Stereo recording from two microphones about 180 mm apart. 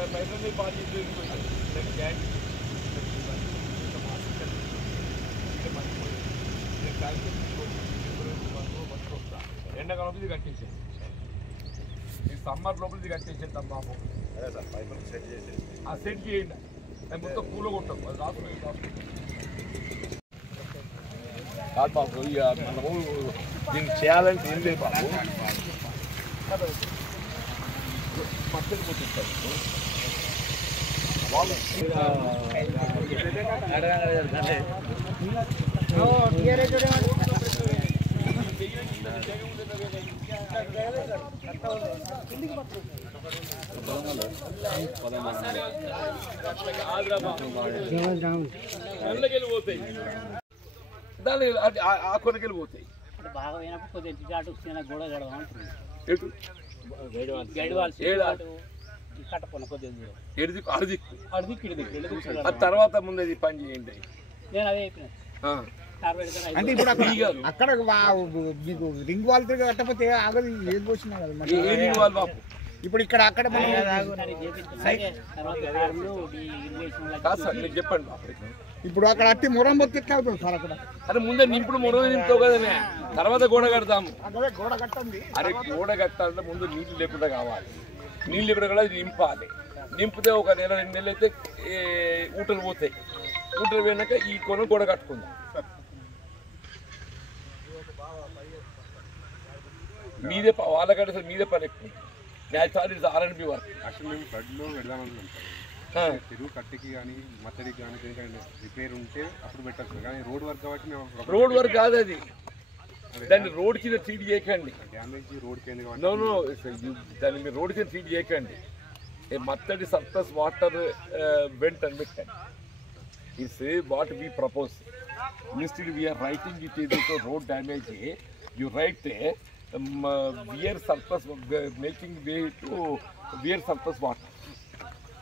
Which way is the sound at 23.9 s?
20° left (ahead or behind).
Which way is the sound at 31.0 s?
50° left (ahead or behind).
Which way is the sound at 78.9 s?
70° left (ahead or behind).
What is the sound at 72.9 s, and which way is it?
Speech, 80° left.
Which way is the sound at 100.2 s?
30° left (ahead or behind).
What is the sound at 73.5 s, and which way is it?
Speech, 40° left (ahead or behind).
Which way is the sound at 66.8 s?
90° left.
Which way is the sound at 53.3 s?
35° left (ahead or behind).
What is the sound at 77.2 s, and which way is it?
A man's voice, 20° left (ahead or behind).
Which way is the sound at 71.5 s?
25° left (ahead or behind).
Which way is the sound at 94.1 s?
15° left (ahead or behind).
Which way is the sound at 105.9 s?
30° left (ahead or behind).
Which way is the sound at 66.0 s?
30° left (ahead or behind).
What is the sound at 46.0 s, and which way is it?
Speech, centre (ahead or behind).